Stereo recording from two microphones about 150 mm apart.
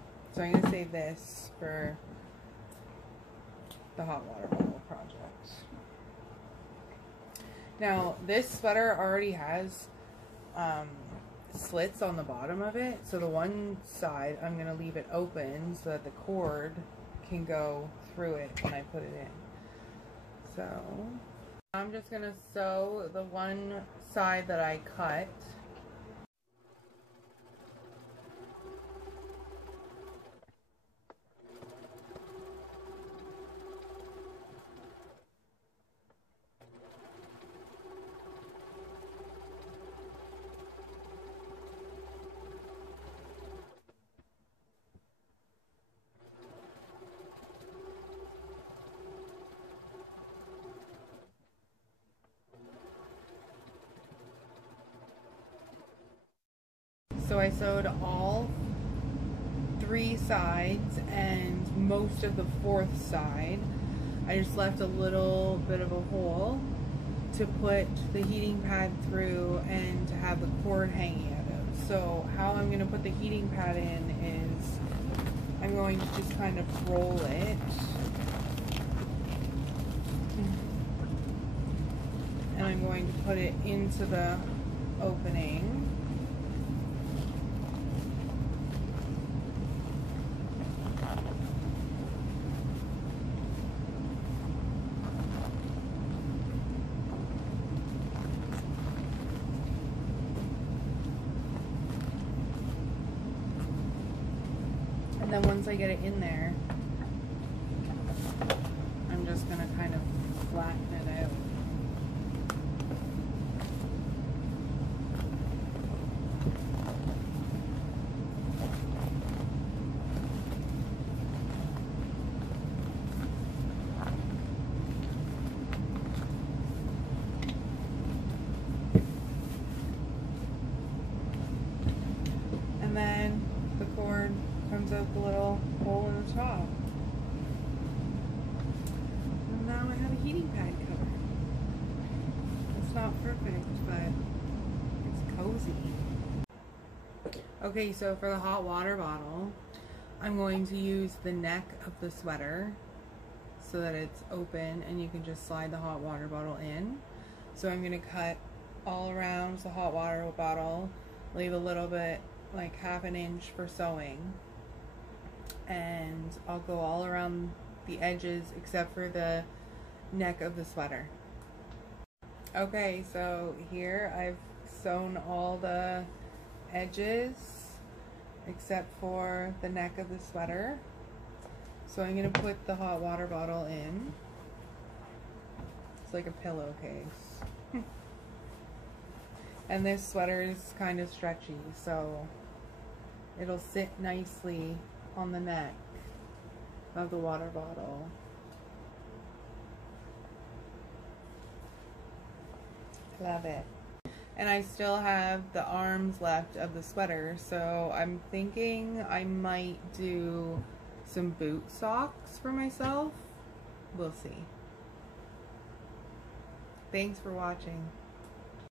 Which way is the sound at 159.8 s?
15° right (ahead or behind).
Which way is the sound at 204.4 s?
15° right (ahead or behind).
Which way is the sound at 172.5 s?
15° right (ahead or behind).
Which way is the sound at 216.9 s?
20° right (ahead or behind).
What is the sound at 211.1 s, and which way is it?
Speech, 15° right (ahead or behind).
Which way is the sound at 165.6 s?
15° right (ahead or behind).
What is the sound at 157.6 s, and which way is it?
Speech, 10° right (ahead or behind).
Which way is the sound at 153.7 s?
15° right (ahead or behind).